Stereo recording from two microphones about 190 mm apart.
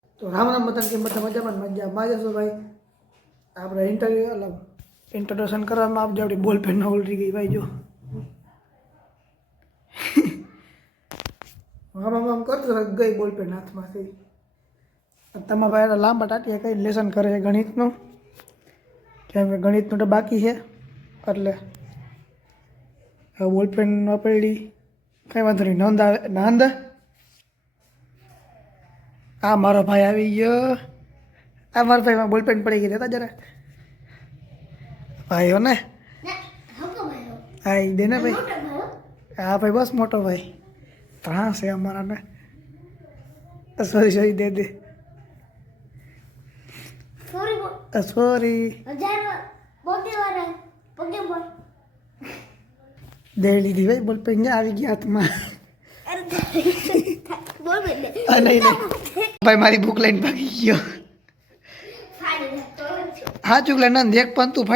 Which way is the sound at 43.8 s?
15° left (ahead or behind).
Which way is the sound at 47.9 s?
15° left (ahead or behind).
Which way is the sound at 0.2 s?
15° right (ahead or behind).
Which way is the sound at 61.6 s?
5° right (ahead or behind).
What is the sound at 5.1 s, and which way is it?
Speech, 10° left (ahead or behind).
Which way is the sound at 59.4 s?
5° right (ahead or behind).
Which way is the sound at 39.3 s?
15° left (ahead or behind).